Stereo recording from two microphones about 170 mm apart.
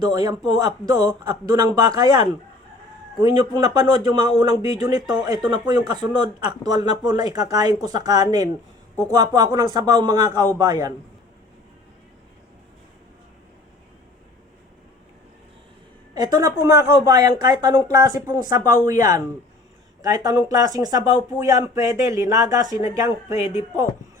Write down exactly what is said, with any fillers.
Do, ayan po, abdo, abdo ng baka yan. Kung inyo pong napanood yung mga unang video nito, ito na po yung kasunod, actual na po na ikakain ko sa kanin. Kukuha po ako ng sabaw mga kaubayan. Ito na po mga kaubayan, kahit anong klase pong sabaw yan. Kahit anong klaseng sabaw po yan, pwede, linaga, sinigang, pwede po.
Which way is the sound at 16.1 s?
20° right (ahead or behind).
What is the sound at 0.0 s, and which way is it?
A man's voice, 20° right (ahead or behind).